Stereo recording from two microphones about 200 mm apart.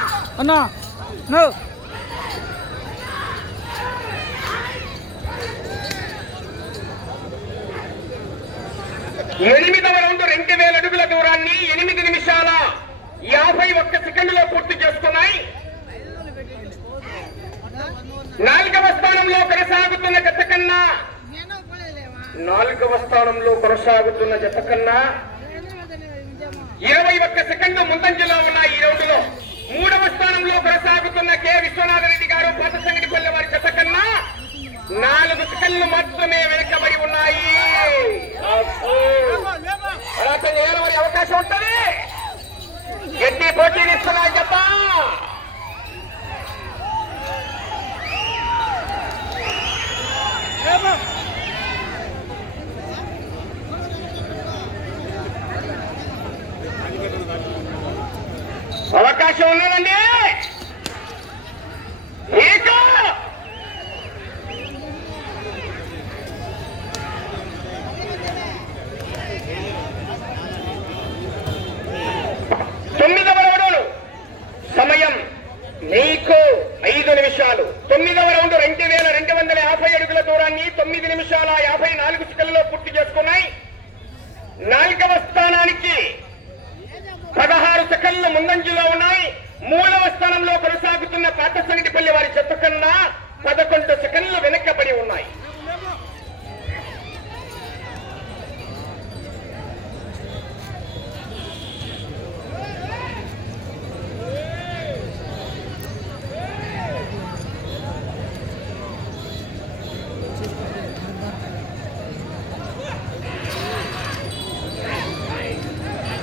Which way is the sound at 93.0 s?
40° right (ahead or behind).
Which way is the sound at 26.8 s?
55° left (ahead or behind).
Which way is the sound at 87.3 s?
45° right (ahead or behind).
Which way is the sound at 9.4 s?
55° left (ahead or behind).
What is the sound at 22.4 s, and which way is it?
A man's voice, 55° left (ahead or behind).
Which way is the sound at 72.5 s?
45° right (ahead or behind).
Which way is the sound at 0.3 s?
20° left (ahead or behind).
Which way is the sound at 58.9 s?
40° right (ahead or behind).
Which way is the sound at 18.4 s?
55° left (ahead or behind).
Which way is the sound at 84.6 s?
40° right (ahead or behind).